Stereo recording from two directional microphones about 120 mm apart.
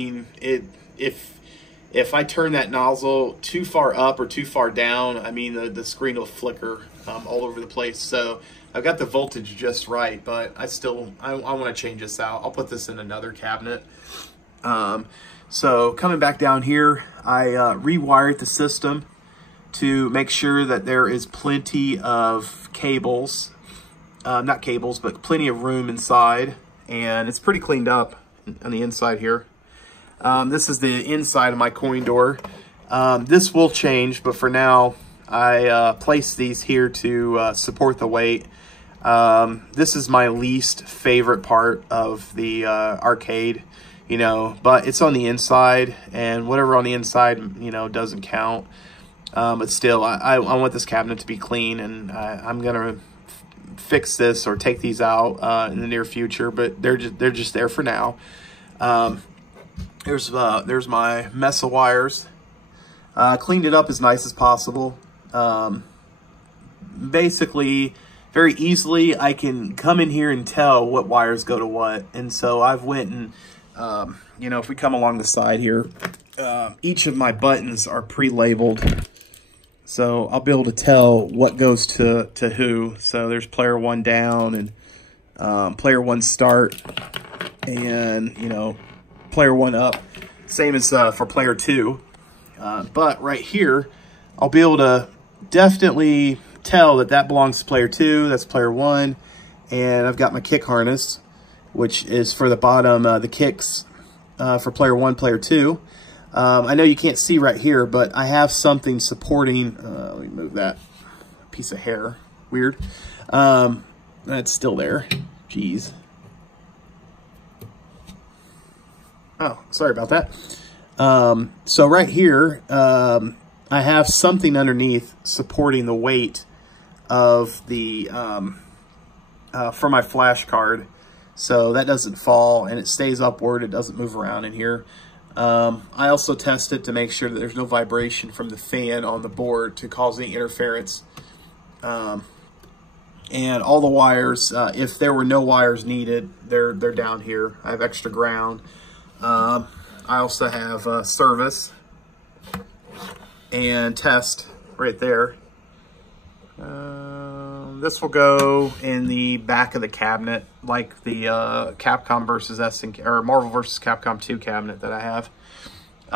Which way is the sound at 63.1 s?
35° left (ahead or behind).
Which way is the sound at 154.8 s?
20° left (ahead or behind).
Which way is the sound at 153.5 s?
45° left (ahead or behind).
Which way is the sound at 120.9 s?
50° left (ahead or behind).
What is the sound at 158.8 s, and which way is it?
Speech, 25° left (ahead or behind).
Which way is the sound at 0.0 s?
Centre (ahead or behind).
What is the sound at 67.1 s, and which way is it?
Speech, 20° left (ahead or behind).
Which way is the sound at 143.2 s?
70° left (ahead or behind).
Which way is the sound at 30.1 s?
20° left (ahead or behind).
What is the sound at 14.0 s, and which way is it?
Filing, 25° left (ahead or behind).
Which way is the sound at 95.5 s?
Centre (ahead or behind).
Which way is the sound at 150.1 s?
40° left (ahead or behind).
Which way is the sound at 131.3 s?
35° left (ahead or behind).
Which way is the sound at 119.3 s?
30° left (ahead or behind).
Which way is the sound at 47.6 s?
5° left (ahead or behind).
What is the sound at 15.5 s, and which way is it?
Speech, 5° left (ahead or behind).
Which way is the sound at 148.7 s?
55° left (ahead or behind).